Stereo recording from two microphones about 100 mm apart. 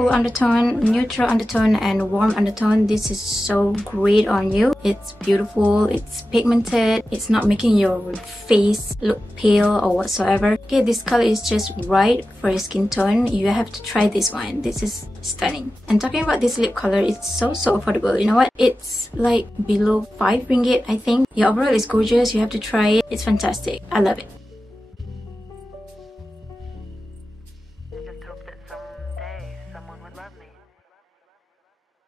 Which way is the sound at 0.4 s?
5° left (ahead or behind).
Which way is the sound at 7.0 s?
15° right (ahead or behind).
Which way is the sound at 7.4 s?
5° right (ahead or behind).